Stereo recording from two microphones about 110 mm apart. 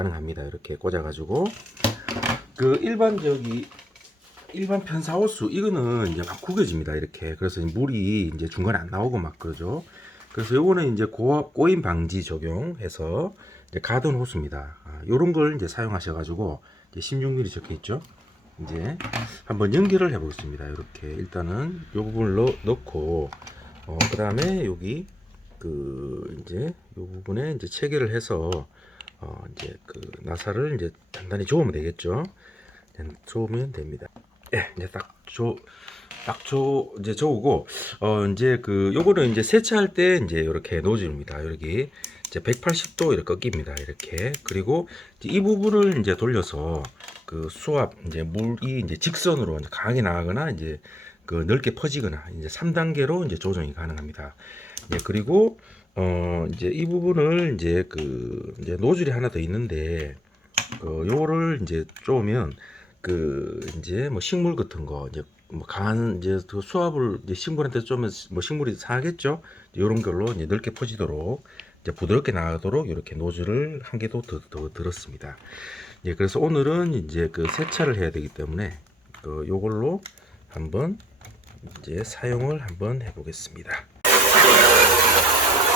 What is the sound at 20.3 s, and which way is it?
Speech, 15° left (ahead or behind).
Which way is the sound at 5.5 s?
5° right (ahead or behind).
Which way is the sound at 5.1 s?
15° left (ahead or behind).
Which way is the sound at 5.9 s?
25° right (ahead or behind).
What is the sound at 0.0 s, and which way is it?
Speech, 35° right (ahead or behind).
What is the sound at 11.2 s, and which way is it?
Speech, 15° right (ahead or behind).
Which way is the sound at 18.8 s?
15° right (ahead or behind).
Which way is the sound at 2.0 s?
25° right (ahead or behind).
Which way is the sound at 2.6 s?
15° right (ahead or behind).